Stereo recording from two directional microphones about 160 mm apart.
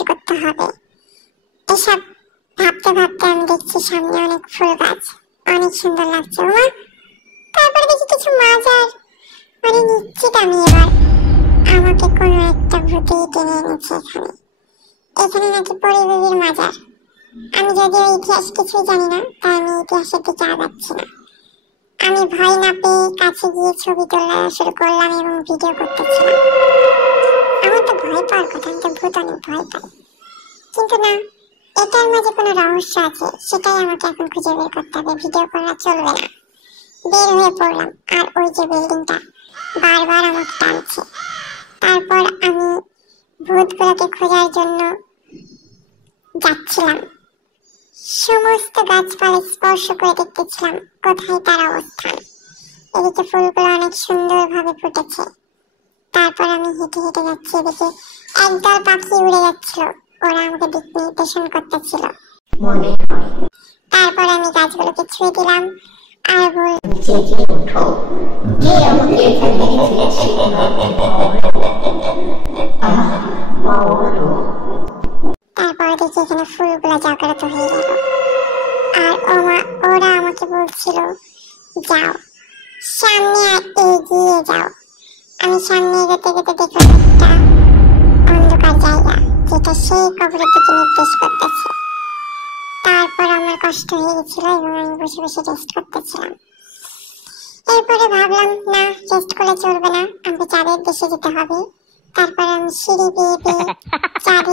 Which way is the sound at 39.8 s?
45° left (ahead or behind).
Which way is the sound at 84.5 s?
40° left (ahead or behind).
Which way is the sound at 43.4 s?
40° left (ahead or behind).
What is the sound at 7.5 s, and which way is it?
Music, 55° left (ahead or behind).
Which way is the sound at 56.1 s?
45° left (ahead or behind).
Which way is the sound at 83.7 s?
50° left (ahead or behind).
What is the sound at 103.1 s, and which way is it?
Music, 20° left (ahead or behind).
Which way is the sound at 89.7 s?
25° left (ahead or behind).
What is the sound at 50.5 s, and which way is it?
A child's voice, 40° left (ahead or behind).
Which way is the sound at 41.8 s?
45° left (ahead or behind).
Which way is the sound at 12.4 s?
55° left (ahead or behind).